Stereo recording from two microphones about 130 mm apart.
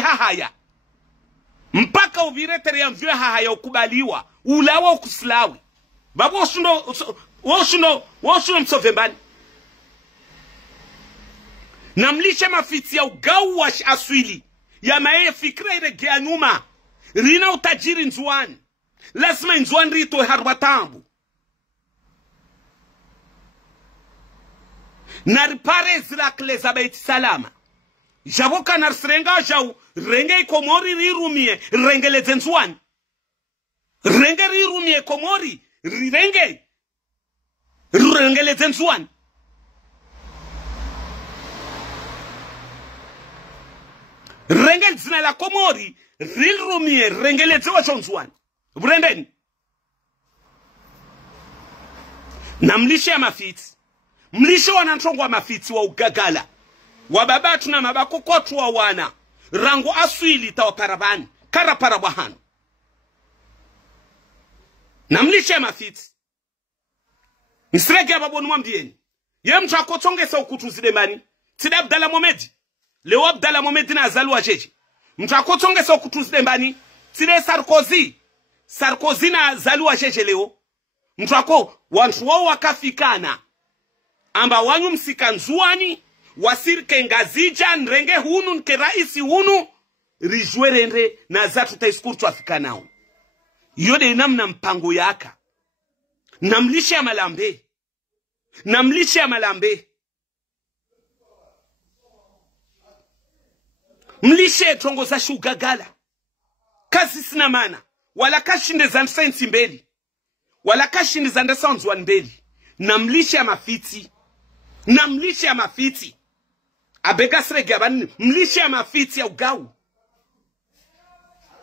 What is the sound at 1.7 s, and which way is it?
A man's voice, 20° right (ahead or behind).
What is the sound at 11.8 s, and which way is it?
A man's voice, 20° right (ahead or behind).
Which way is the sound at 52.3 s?
20° right (ahead or behind).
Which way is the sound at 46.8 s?
20° right (ahead or behind).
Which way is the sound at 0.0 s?
15° right (ahead or behind).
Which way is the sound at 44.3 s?
15° right (ahead or behind).